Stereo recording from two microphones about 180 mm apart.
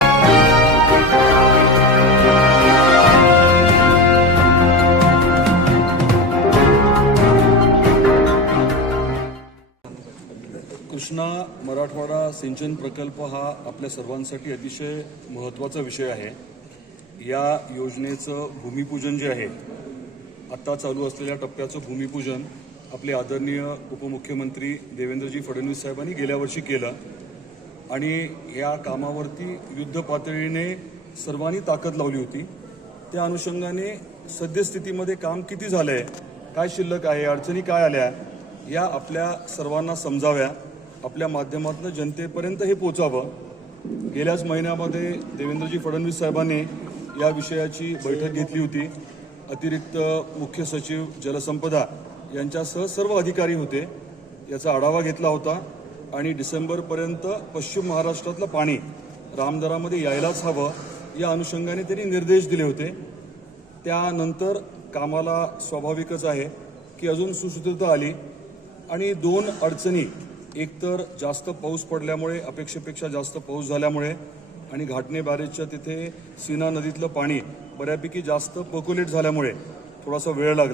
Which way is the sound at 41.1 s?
5° left (ahead or behind).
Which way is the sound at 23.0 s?
20° left (ahead or behind).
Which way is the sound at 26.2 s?
20° left (ahead or behind).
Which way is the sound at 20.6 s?
15° left (ahead or behind).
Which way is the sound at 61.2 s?
10° left (ahead or behind).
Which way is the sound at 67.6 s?
15° left (ahead or behind).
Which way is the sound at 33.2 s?
10° left (ahead or behind).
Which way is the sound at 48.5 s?
10° left (ahead or behind).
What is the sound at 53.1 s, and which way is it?
A man's voice, 10° left (ahead or behind).